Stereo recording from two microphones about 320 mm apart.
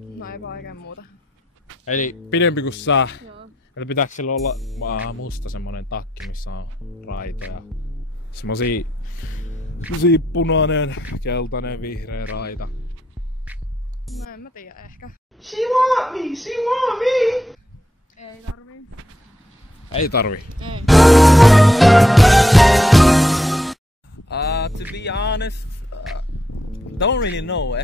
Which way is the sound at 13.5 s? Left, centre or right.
Centre.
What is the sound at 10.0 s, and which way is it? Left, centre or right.
A man's voice, left.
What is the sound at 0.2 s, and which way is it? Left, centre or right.
A man's voice, left.